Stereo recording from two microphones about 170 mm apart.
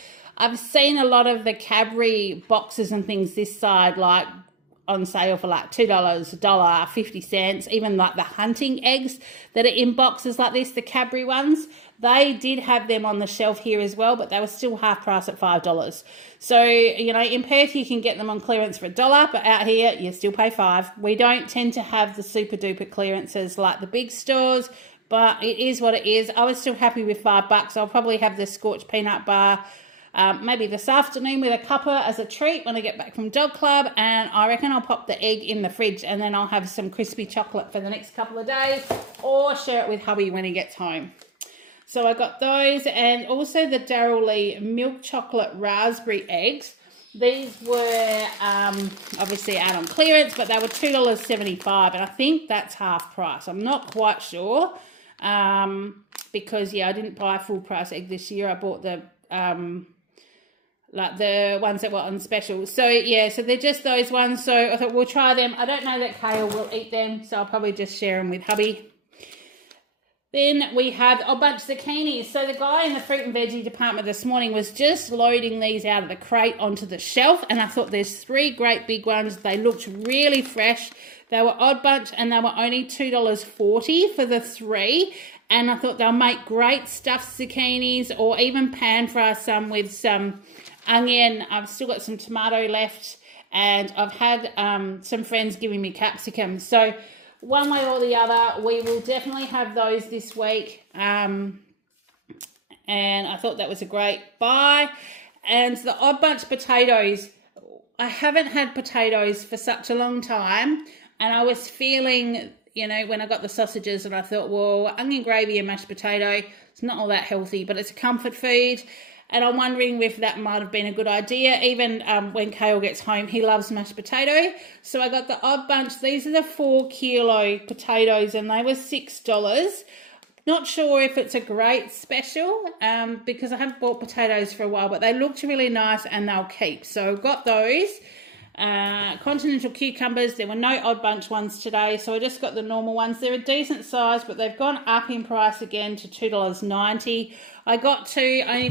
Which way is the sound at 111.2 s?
70° right (ahead or behind).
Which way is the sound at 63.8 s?
50° right (ahead or behind).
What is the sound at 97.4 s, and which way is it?
Speech, 50° right (ahead or behind).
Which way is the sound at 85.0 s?
55° right (ahead or behind).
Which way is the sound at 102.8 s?
45° right (ahead or behind).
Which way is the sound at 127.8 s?
45° right (ahead or behind).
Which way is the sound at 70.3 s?
55° right (ahead or behind).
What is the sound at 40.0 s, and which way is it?
A woman's voice, 65° right (ahead or behind).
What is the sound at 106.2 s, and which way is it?
A woman's voice, 70° right (ahead or behind).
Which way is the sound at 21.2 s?
45° right (ahead or behind).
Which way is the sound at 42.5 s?
50° right (ahead or behind).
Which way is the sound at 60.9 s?
50° right (ahead or behind).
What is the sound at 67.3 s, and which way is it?
Speech, 70° right (ahead or behind).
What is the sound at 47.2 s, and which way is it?
Speech, 30° right (ahead or behind).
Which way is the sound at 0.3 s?
50° right (ahead or behind).